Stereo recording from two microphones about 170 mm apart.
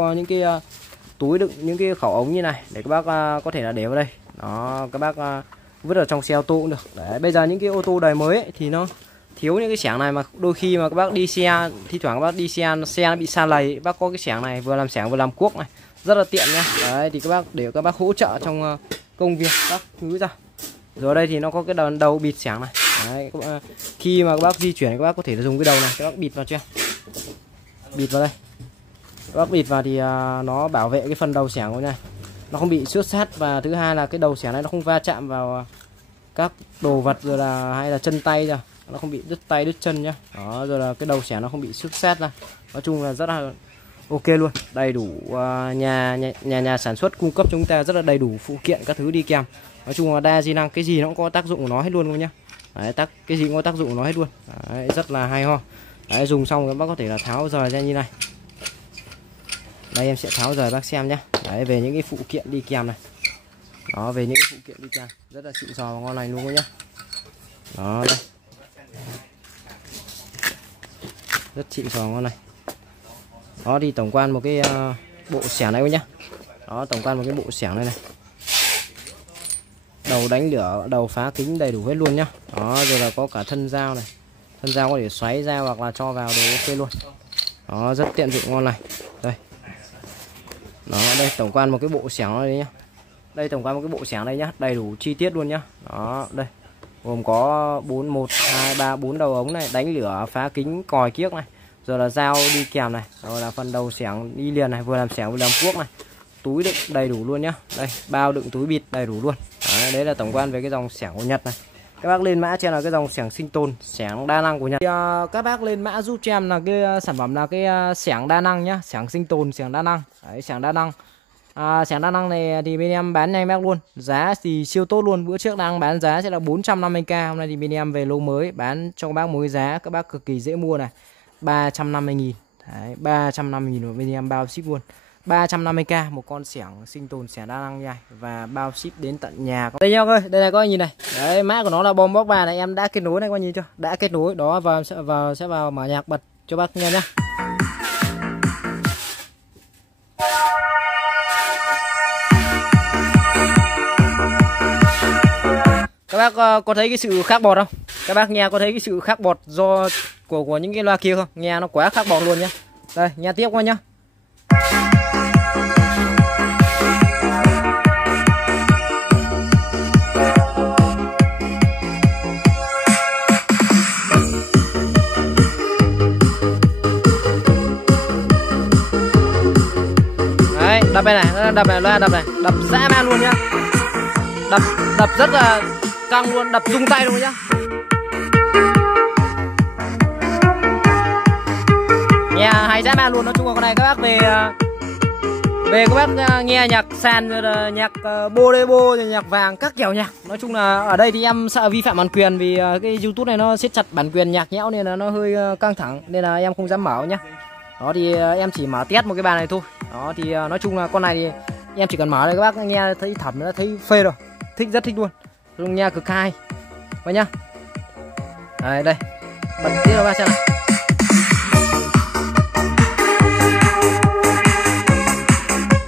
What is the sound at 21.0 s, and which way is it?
Speech, 10° left (ahead or behind).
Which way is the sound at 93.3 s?
5° left (ahead or behind).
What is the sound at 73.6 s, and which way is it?
Speech, 50° right (ahead or behind).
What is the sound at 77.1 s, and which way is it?
Speech, 45° right (ahead or behind).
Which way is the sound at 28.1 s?
30° left (ahead or behind).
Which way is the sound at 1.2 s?
15° left (ahead or behind).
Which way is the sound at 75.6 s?
55° right (ahead or behind).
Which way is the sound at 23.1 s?
30° left (ahead or behind).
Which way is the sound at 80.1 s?
45° right (ahead or behind).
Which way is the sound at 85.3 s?
25° right (ahead or behind).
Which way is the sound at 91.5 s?
60° right (ahead or behind).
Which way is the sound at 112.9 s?
15° left (ahead or behind).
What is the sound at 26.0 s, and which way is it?
Speech, 45° left (ahead or behind).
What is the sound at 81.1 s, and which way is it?
Speech, 20° right (ahead or behind).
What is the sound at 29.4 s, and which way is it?
Speech, 30° left (ahead or behind).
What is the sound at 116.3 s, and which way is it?
Speech, 80° right.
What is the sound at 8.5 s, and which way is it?
Speech, 40° left (ahead or behind).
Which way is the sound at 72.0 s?
50° right (ahead or behind).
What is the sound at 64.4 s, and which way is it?
Speech, 25° right (ahead or behind).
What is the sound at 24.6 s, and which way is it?
Speech, 45° left (ahead or behind).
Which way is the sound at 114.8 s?
15° right (ahead or behind).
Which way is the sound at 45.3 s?
5° left (ahead or behind).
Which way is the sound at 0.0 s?
30° left (ahead or behind).